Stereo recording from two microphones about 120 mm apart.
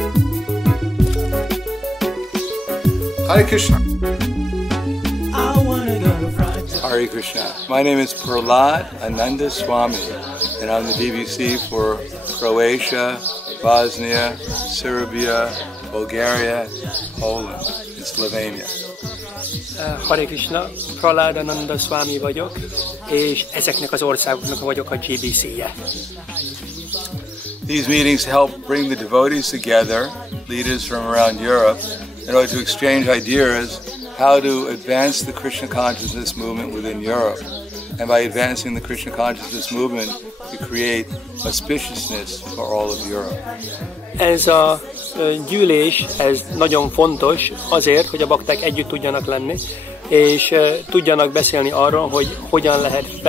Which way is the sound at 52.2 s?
45° left (ahead or behind).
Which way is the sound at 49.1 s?
45° left (ahead or behind).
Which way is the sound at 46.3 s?
15° left (ahead or behind).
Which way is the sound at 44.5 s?
25° left (ahead or behind).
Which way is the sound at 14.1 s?
10° left (ahead or behind).